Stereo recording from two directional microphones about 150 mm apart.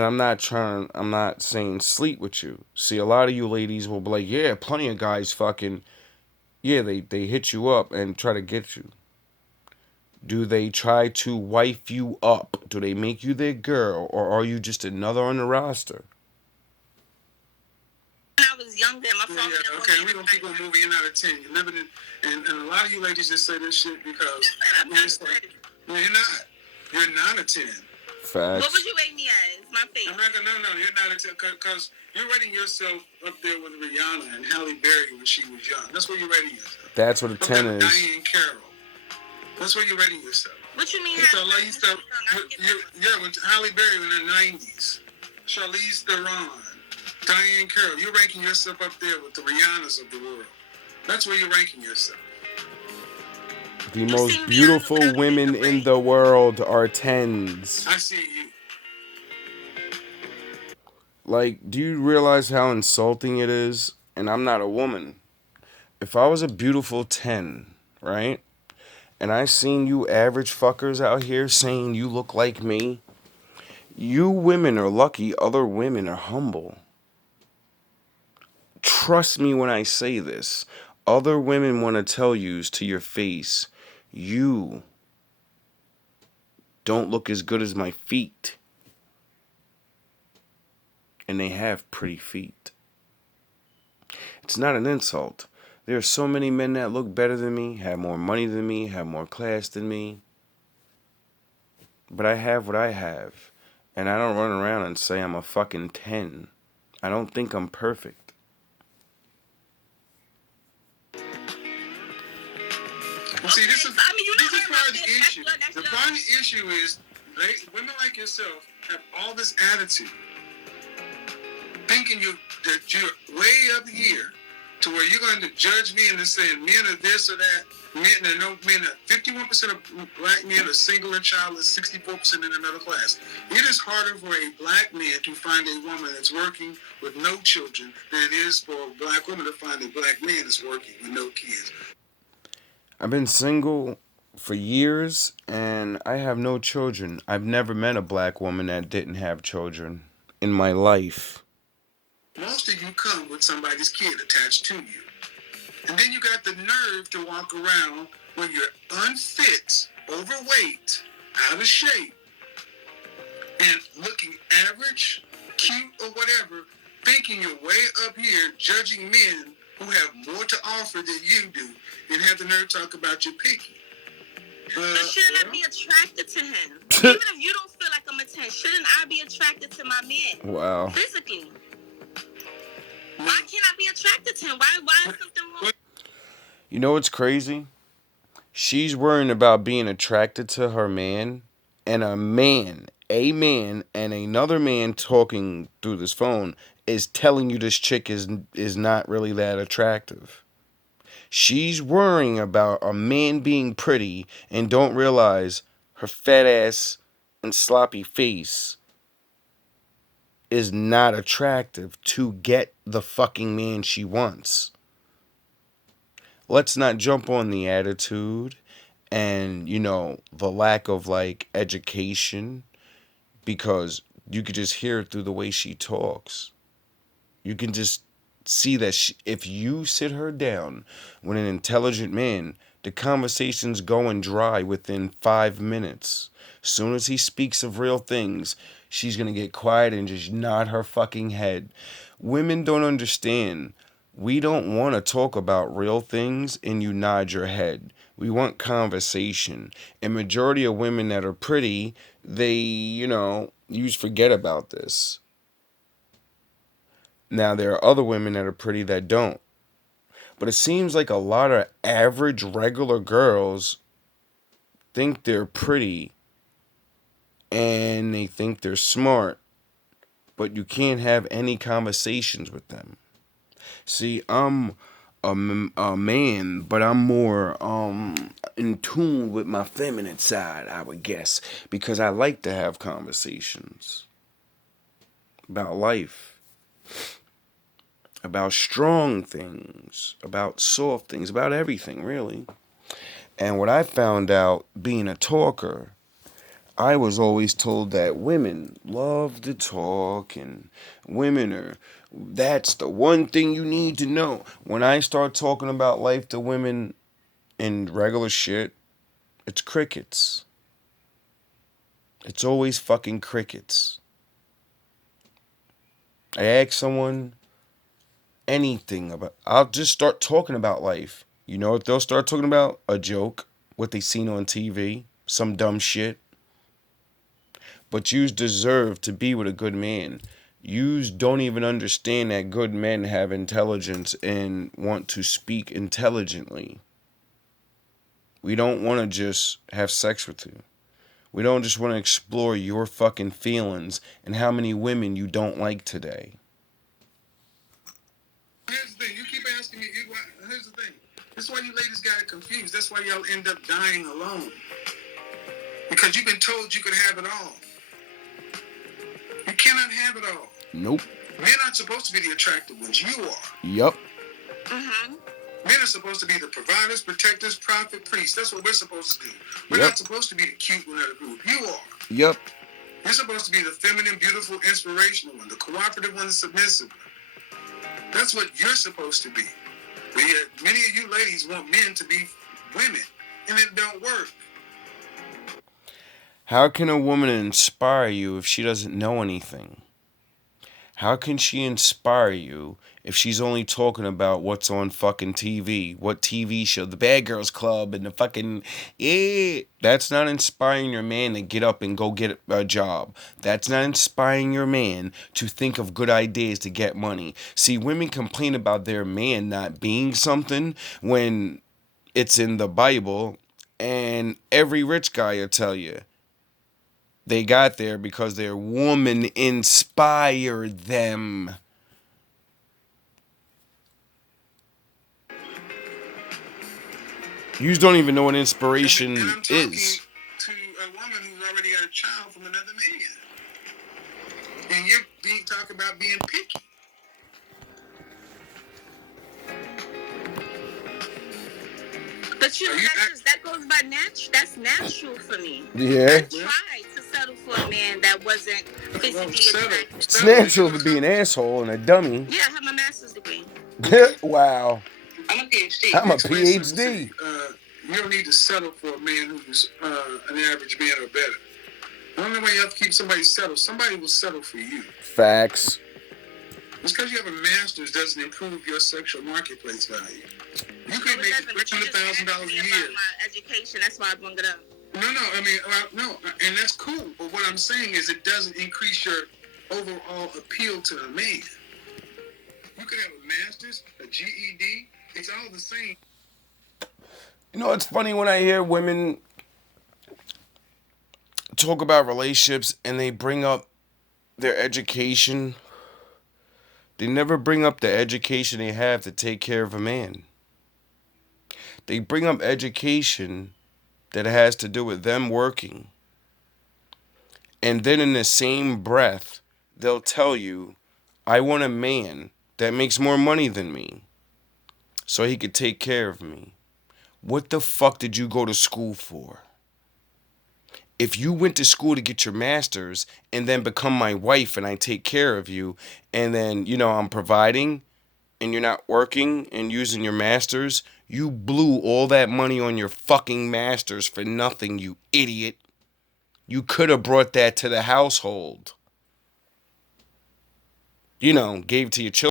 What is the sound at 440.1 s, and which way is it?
Music, 90° left.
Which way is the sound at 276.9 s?
20° right (ahead or behind).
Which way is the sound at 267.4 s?
15° left (ahead or behind).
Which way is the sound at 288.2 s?
10° left (ahead or behind).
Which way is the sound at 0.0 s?
10° left (ahead or behind).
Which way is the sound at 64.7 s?
5° left (ahead or behind).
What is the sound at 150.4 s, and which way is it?
Speech, 35° right (ahead or behind).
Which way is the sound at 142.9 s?
15° left (ahead or behind).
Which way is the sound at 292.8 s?
5° right (ahead or behind).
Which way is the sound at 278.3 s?
5° left (ahead or behind).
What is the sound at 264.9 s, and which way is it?
Speech, 15° left (ahead or behind).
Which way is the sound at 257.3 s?
10° left (ahead or behind).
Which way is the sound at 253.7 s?
40° left (ahead or behind).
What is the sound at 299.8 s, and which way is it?
Speech, centre (ahead or behind).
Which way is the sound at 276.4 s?
10° right (ahead or behind).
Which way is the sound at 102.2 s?
10° left (ahead or behind).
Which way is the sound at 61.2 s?
15° left (ahead or behind).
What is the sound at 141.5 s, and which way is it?
Whispering, 50° left (ahead or behind).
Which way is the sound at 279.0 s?
5° right (ahead or behind).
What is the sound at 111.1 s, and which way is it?
Music, 40° left (ahead or behind).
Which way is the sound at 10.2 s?
10° left (ahead or behind).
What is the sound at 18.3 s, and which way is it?
A man's voice, 45° left (ahead or behind).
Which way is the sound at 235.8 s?
5° left (ahead or behind).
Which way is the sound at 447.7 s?
90° left.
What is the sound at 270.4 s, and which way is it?
Speech, 15° left (ahead or behind).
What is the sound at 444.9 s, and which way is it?
Speech, 90° left.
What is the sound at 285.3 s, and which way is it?
Speech, 15° left (ahead or behind).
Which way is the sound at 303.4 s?
10° left (ahead or behind).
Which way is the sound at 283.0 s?
15° left (ahead or behind).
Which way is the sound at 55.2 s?
15° left (ahead or behind).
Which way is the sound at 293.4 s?
Centre (ahead or behind).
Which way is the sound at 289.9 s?
15° left (ahead or behind).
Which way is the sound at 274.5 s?
Centre (ahead or behind).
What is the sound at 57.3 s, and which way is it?
Music, 40° left (ahead or behind).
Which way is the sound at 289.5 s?
5° left (ahead or behind).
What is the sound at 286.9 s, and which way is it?
Sniff, centre (ahead or behind).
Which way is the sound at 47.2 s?
45° left (ahead or behind).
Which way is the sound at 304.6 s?
10° right (ahead or behind).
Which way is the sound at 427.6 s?
10° left (ahead or behind).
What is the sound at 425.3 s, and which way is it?
Music, 50° left (ahead or behind).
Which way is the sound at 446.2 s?
90° left.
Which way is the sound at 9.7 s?
15° left (ahead or behind).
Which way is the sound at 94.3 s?
10° left (ahead or behind).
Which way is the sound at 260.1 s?
10° left (ahead or behind).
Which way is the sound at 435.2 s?
30° left (ahead or behind).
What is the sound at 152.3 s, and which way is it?
Speech, 45° left (ahead or behind).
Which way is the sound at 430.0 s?
50° left (ahead or behind).